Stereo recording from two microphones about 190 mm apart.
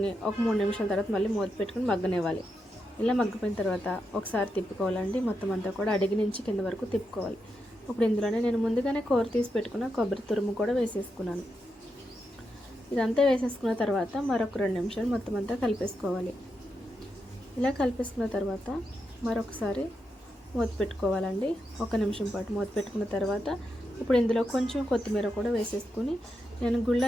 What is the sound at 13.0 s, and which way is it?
Speech, 5° left (ahead or behind).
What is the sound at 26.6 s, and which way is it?
A woman's voice, centre (ahead or behind).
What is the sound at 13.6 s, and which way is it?
A woman's voice, centre (ahead or behind).